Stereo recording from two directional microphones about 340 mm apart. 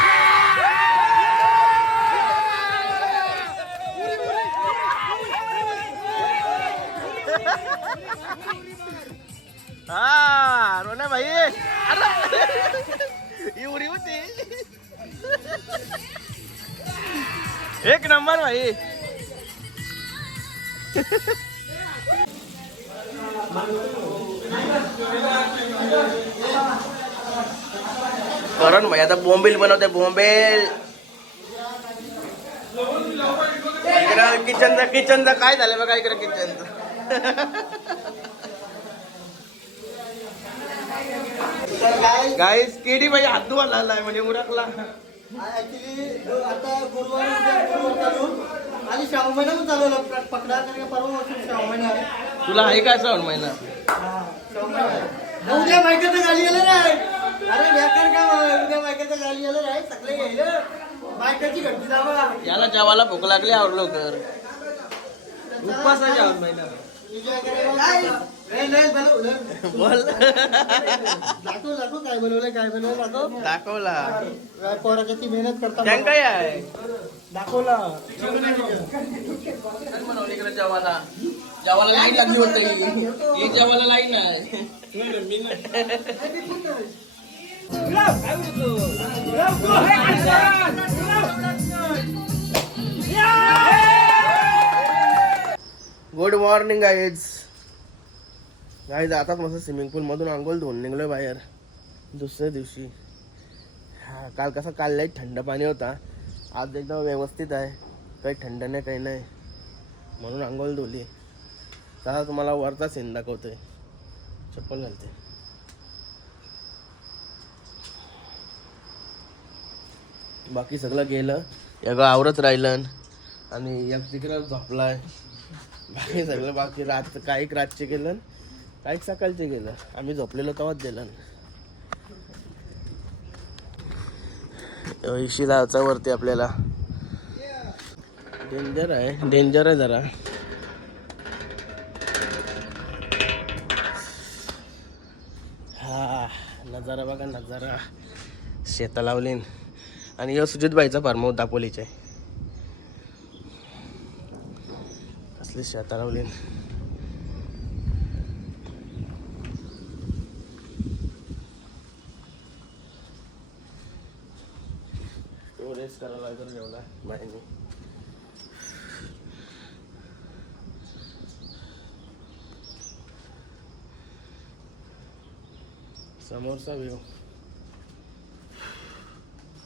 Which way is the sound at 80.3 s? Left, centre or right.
Centre.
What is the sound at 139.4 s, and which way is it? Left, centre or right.
Speech, centre.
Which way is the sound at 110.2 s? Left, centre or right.
Centre.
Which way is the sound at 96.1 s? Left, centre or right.
Centre.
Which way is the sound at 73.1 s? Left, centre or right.
Centre.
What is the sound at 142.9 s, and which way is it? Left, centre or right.
Music, left.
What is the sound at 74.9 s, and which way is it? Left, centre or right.
Speech, left.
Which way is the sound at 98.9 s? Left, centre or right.
Centre.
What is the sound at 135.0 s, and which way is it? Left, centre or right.
Speech, centre.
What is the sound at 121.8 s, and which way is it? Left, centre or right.
Speech, centre.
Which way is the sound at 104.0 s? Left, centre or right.
Centre.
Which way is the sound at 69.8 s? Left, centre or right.
Left.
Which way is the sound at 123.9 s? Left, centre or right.
Right.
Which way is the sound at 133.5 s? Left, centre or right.
Centre.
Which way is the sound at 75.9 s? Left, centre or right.
Centre.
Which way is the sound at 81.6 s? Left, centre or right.
Centre.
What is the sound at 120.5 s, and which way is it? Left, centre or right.
Speech, centre.